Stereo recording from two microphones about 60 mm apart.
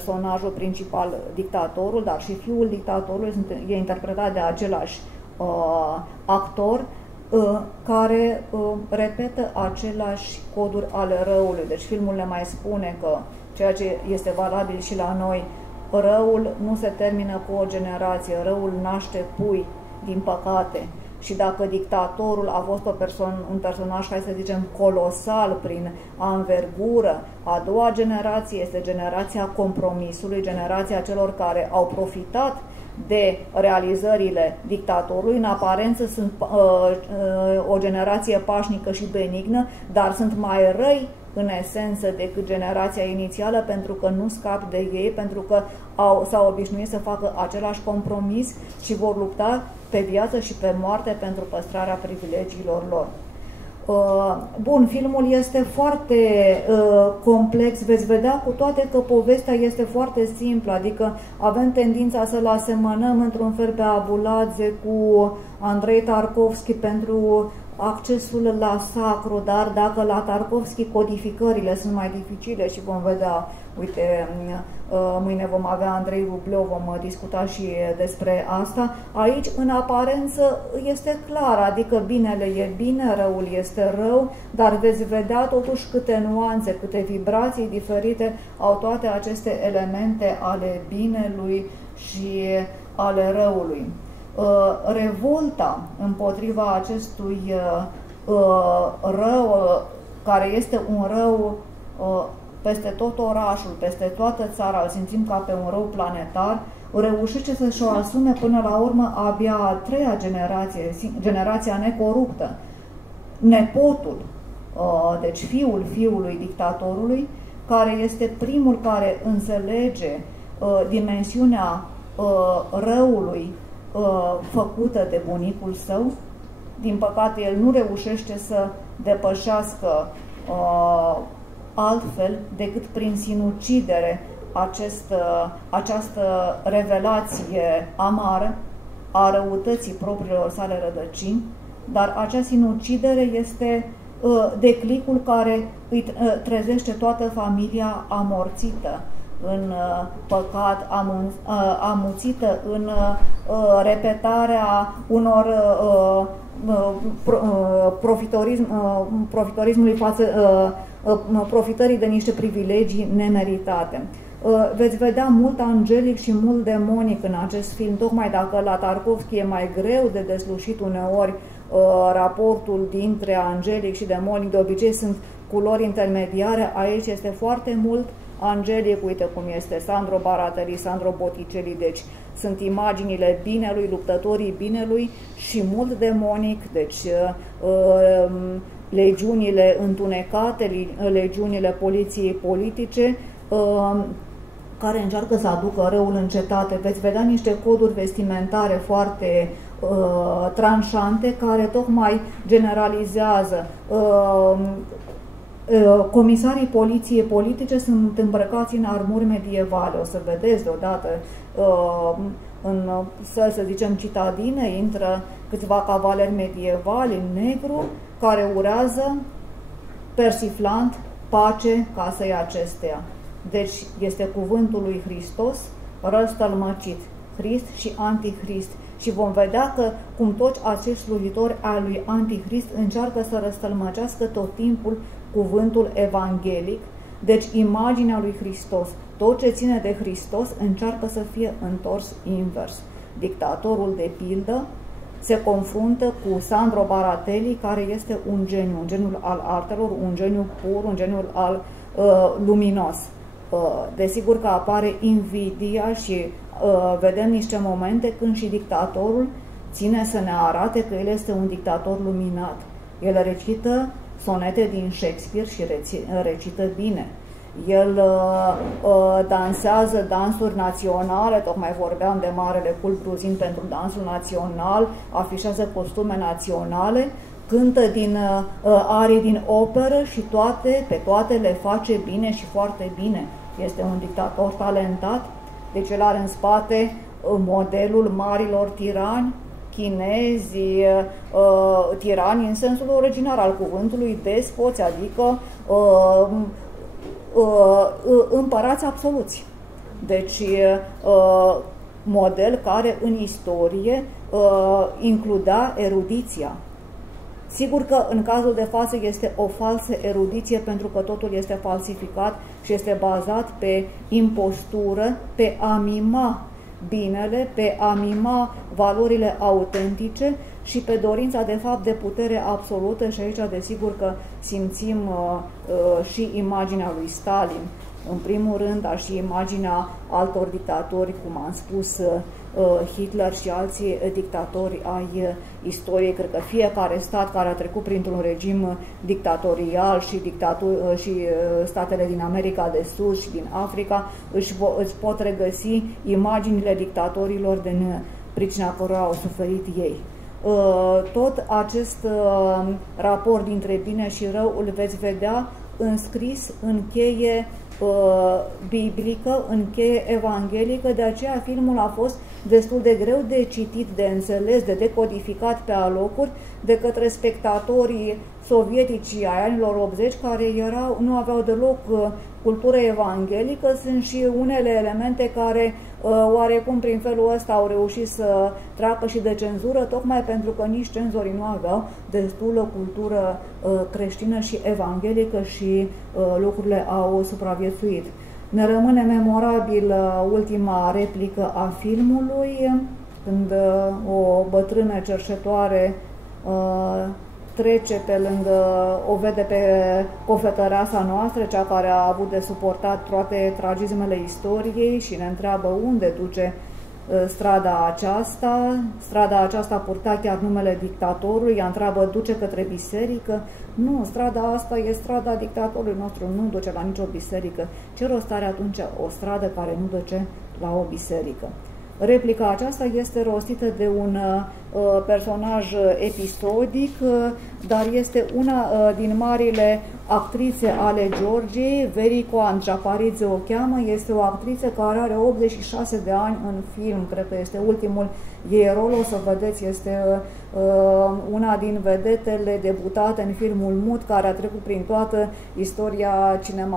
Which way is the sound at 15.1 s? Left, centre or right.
Left.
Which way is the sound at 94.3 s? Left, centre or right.
Left.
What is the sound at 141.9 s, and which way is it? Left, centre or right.
A woman's voice, left.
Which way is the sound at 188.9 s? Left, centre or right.
Left.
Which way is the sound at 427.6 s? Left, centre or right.
Centre.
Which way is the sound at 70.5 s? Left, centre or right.
Left.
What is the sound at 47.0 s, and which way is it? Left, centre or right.
A woman's voice, left.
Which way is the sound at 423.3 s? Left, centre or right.
Left.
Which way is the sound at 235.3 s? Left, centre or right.
Left.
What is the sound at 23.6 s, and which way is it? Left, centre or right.
Speech, left.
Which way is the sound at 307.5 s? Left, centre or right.
Left.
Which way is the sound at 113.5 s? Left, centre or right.
Left.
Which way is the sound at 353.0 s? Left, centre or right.
Left.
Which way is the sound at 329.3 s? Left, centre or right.
Left.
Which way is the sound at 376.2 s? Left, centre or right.
Left.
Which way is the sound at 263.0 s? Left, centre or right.
Left.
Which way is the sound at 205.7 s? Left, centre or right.
Left.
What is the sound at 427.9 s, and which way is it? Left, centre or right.
A woman's voice, left.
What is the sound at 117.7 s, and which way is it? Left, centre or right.
A woman's voice, left.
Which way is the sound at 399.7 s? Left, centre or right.
Left.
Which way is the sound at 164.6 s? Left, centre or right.
Left.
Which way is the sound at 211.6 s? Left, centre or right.
Left.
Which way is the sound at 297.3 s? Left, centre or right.
Left.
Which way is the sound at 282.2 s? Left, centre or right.
Left.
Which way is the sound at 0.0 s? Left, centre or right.
Left.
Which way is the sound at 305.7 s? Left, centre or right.
Left.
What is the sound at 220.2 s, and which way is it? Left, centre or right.
A woman's voice, left.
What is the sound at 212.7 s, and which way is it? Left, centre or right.
A woman's voice, left.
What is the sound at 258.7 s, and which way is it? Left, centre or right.
Speech, left.